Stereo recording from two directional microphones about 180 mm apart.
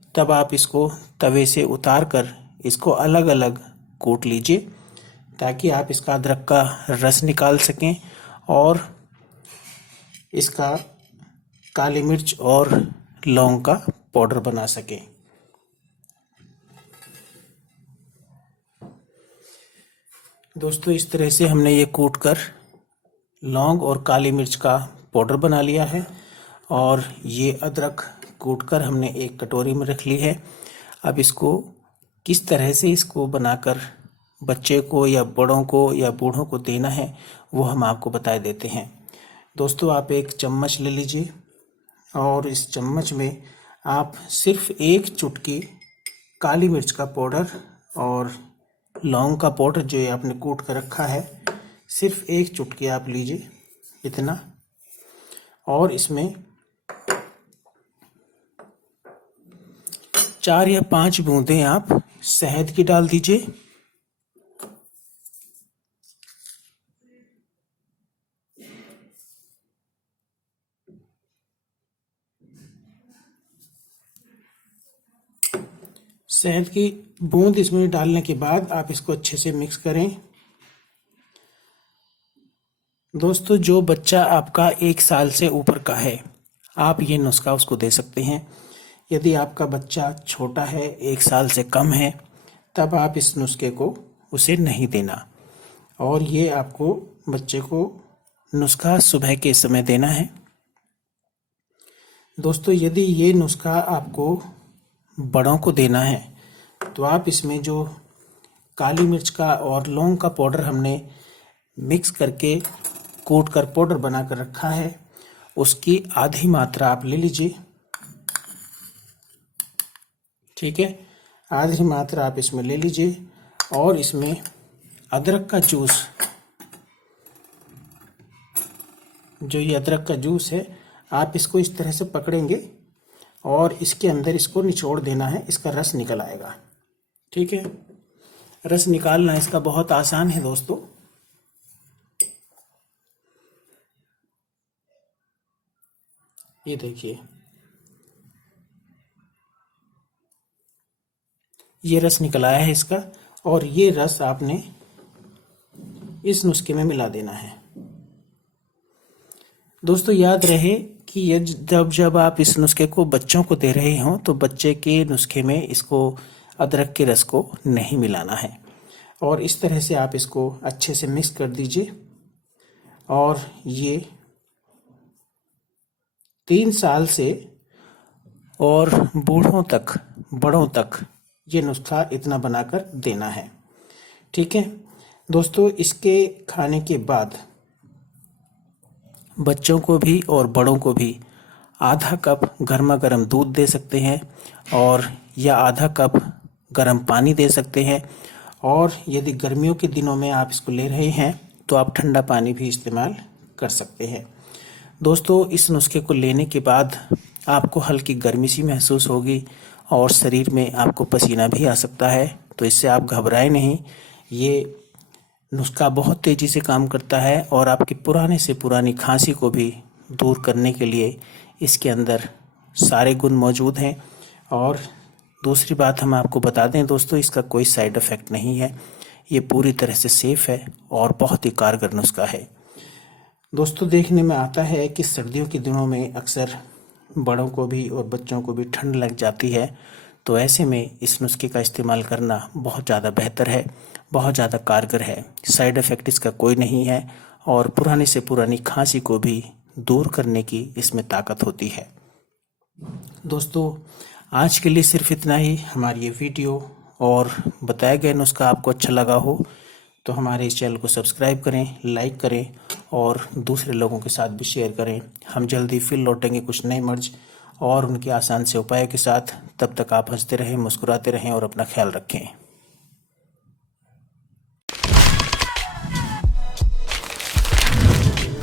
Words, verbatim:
तब आप इसको तवे से उतार कर इसको अलग अलग कूट लीजिए ताकि आप इसका अदरक का रस निकाल सकें और इसका काली मिर्च और लौंग का पाउडर बना सकें। दोस्तों, इस तरह से हमने ये कूट कर लौंग और काली मिर्च का पाउडर बना लिया है और ये अदरक कूट कर हमने एक कटोरी में रख ली है। अब इसको किस तरह से इसको बनाकर बच्चे को या बड़ों को या बूढ़ों को देना है वो हम आपको बता देते हैं। दोस्तों, आप एक चम्मच ले लीजिए और इस चम्मच में आप सिर्फ एक चुटकी काली मिर्च का पाउडर और लौंग का पाउडर जो आपने कूट कर रखा है, सिर्फ एक चुटकी आप लीजिए इतना, और इसमें चार या पांच बूंदें आप शहद की डाल दीजिए। शहद की बूंद इसमें डालने के बाद आप इसको अच्छे से मिक्स करें। दोस्तों, जो बच्चा आपका एक साल से ऊपर का है आप ये नुस्खा उसको दे सकते हैं। यदि आपका बच्चा छोटा है, एक साल से कम है, तब आप इस नुस्खे को उसे नहीं देना। और ये आपको बच्चे को नुस्खा सुबह के समय देना है। दोस्तों, यदि ये नुस्खा आपको बड़ों को देना है तो आप इसमें जो काली मिर्च का और लौंग का पाउडर हमने मिक्स करके कूट कर पाउडर बना कर रखा है, उसकी आधी मात्रा आप ले लीजिए। ठीक है, आधी मात्रा आप इसमें ले लीजिए और इसमें अदरक का जूस, जो ये अदरक का जूस है, आप इसको इस तरह से पकड़ेंगे और इसके अंदर इसको निचोड़ देना है, इसका रस निकल आएगा। ठीक है, रस निकालना इसका बहुत आसान है दोस्तों। ये देखिए, ये रस निकल आया है इसका, और ये रस आपने इस नुस्खे में मिला देना है। दोस्तों, याद रहे कि ये जब जब आप इस नुस्खे को बच्चों को दे रहे हों तो बच्चे के नुस्खे में इसको अदरक के रस को नहीं मिलाना है। और इस तरह से आप इसको अच्छे से मिक्स कर दीजिए। और ये तीन साल से और बूढ़ों तक, बड़ों तक ये नुस्खा इतना बनाकर देना है। ठीक है दोस्तों, इसके खाने के बाद बच्चों को भी और बड़ों को भी आधा कप गर्मा गर्म दूध दे सकते हैं और या आधा कप गर्म पानी दे सकते हैं। और यदि गर्मियों के दिनों में आप इसको ले रहे हैं तो आप ठंडा पानी भी इस्तेमाल कर सकते हैं। दोस्तों, इस नुस्खे को लेने के बाद आपको हल्की गर्मी सी महसूस होगी और शरीर में आपको पसीना भी आ सकता है, तो इससे आप घबराएं नहीं। ये नुस्खा बहुत तेज़ी से काम करता है और आपकी पुराने से पुरानी खांसी को भी दूर करने के लिए इसके अंदर सारे गुण मौजूद हैं। और दूसरी बात हम आपको बता दें दोस्तों, इसका कोई साइड इफ़ेक्ट नहीं है, ये पूरी तरह से सेफ़ है और बहुत ही कारगर नुस्खा है। दोस्तों, देखने में आता है कि सर्दियों के दिनों में अक्सर बड़ों को भी और बच्चों को भी ठंड लग जाती है, तो ऐसे में इस नुस्खे का इस्तेमाल करना बहुत ज़्यादा बेहतर है, बहुत ज़्यादा कारगर है। साइड इफ़ेक्ट इसका कोई नहीं है और पुरानी से पुरानी खांसी को भी दूर करने की इसमें ताकत होती है। दोस्तों, आज के लिए सिर्फ इतना ही। हमारी ये वीडियो और बताया गया नुस्खा आपको अच्छा लगा हो तो हमारे इस चैनल को सब्सक्राइब करें, लाइक करें और दूसरे लोगों के साथ भी शेयर करें। हम जल्दी फिर लौटेंगे कुछ नए मर्ज और उनके आसान से उपायों के साथ। तब तक आप हंसते रहें, मुस्कुराते रहें और अपना ख्याल रखें।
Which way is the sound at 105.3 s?
45° left (ahead or behind).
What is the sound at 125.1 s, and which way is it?
Speech, 40° left (ahead or behind).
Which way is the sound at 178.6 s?
45° left (ahead or behind).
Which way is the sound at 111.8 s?
45° left (ahead or behind).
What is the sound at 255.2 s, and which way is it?
Speech, 40° left (ahead or behind).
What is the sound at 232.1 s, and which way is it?
A man's voice, 50° left (ahead or behind).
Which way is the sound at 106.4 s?
25° left (ahead or behind).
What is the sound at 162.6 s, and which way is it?
Speech, 50° left (ahead or behind).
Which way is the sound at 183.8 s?
25° left (ahead or behind).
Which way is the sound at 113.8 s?
20° left (ahead or behind).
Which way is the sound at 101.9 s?
25° left (ahead or behind).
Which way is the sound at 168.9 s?
30° left (ahead or behind).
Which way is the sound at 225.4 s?
45° left (ahead or behind).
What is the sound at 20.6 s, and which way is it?
Speech, 45° left (ahead or behind).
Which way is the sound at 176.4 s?
25° left (ahead or behind).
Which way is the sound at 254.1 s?
40° left (ahead or behind).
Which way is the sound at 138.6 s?
45° left (ahead or behind).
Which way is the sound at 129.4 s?
30° left (ahead or behind).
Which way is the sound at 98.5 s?
45° left (ahead or behind).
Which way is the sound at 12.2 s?
40° left (ahead or behind).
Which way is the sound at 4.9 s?
25° left (ahead or behind).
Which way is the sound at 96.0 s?
30° left (ahead or behind).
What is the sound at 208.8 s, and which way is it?
Speech, 45° left (ahead or behind).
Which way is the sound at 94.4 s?
45° left (ahead or behind).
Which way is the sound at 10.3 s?
25° left (ahead or behind).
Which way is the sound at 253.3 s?
25° left (ahead or behind).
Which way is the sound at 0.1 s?
30° left (ahead or behind).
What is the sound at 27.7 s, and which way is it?
Speech, 20° left (ahead or behind).